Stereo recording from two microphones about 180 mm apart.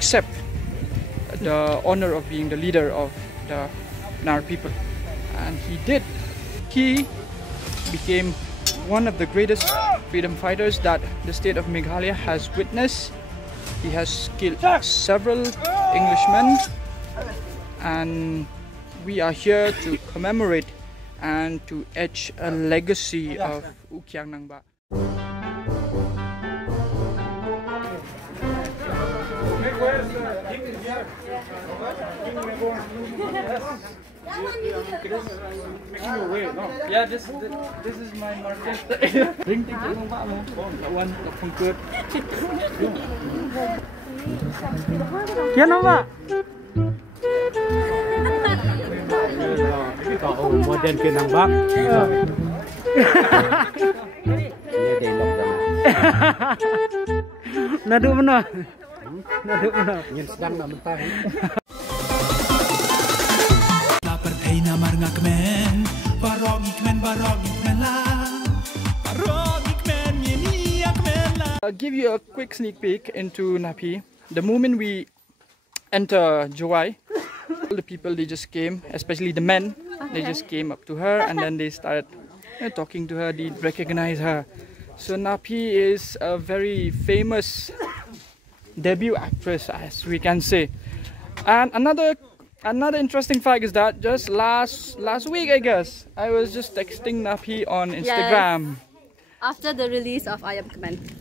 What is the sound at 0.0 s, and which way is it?
Speech, centre (ahead or behind).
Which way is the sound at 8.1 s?
Centre (ahead or behind).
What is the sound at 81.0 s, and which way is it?
A man's voice, 5° left (ahead or behind).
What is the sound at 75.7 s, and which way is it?
Speech, 5° left (ahead or behind).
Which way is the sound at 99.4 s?
10° right (ahead or behind).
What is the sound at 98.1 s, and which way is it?
Speech, 5° right (ahead or behind).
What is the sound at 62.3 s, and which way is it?
Music, centre (ahead or behind).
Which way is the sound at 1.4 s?
5° left (ahead or behind).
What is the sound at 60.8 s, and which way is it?
Speech, 30° right (ahead or behind).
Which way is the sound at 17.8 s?
5° left (ahead or behind).